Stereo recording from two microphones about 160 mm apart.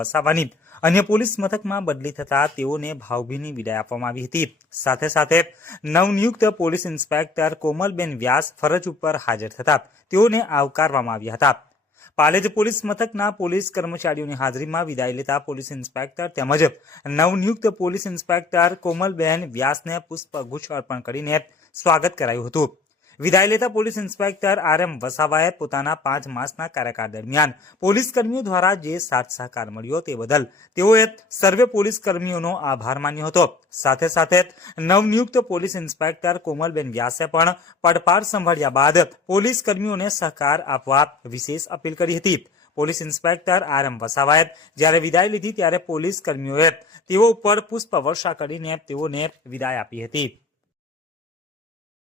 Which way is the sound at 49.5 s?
10° left (ahead or behind).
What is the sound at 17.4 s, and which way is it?
A man's voice, 20° left (ahead or behind).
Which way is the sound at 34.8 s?
20° left (ahead or behind).